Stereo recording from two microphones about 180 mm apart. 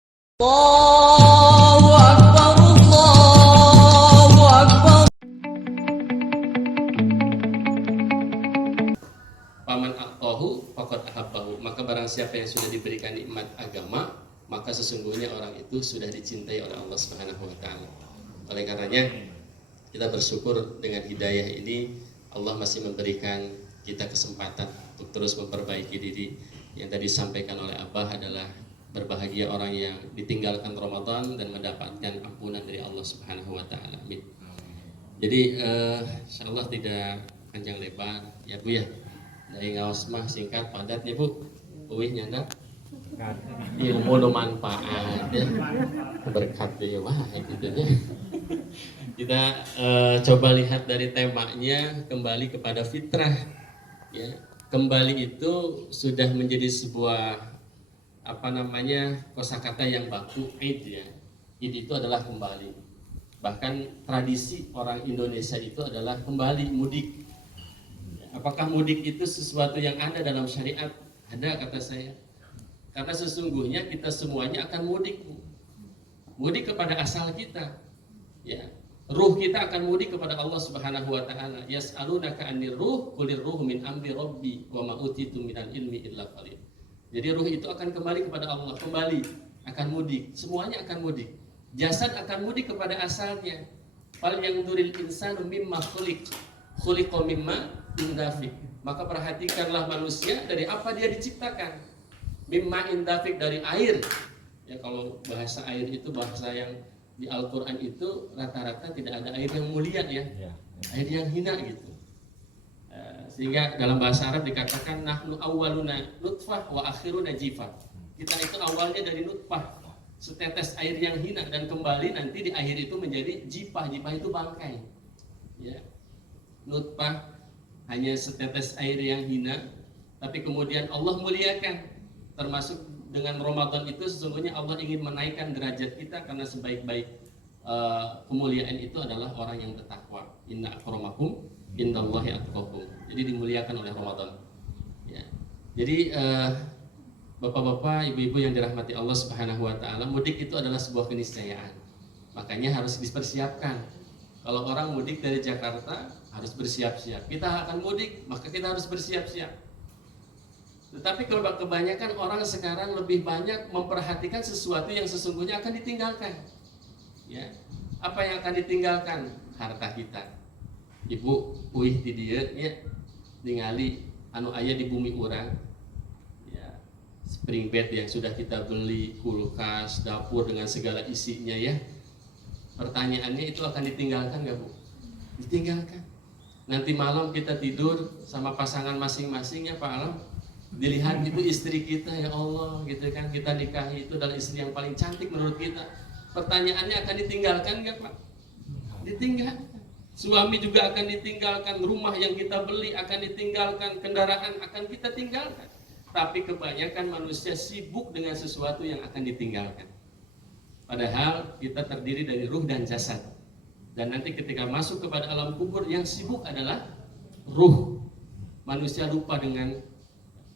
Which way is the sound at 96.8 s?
70° right (ahead or behind).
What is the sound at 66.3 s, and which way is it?
A man's voice, 30° right (ahead or behind).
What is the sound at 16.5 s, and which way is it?
A man's voice, 75° right (ahead or behind).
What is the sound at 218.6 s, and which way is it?
A man's voice, 75° right (ahead or behind).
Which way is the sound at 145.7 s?
70° right (ahead or behind).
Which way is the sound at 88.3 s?
75° right (ahead or behind).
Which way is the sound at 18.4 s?
75° right (ahead or behind).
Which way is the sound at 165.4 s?
75° right (ahead or behind).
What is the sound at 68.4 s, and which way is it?
A man's voice, 50° right (ahead or behind).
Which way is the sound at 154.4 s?
75° right (ahead or behind).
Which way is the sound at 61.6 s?
30° left (ahead or behind).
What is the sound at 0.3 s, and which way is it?
Music, centre (ahead or behind).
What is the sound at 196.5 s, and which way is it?
Speech, 75° right (ahead or behind).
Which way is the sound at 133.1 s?
70° right (ahead or behind).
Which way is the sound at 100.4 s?
70° right (ahead or behind).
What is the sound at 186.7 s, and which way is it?
Speech, 75° right (ahead or behind).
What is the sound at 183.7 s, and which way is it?
Speech, 75° right (ahead or behind).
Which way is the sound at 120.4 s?
75° right (ahead or behind).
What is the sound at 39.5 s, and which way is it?
A man's voice, 60° right (ahead or behind).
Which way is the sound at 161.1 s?
75° right (ahead or behind).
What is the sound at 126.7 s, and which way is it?
A man's voice, 75° right (ahead or behind).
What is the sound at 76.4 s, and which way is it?
A man's voice, 75° right (ahead or behind).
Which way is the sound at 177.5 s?
75° right (ahead or behind).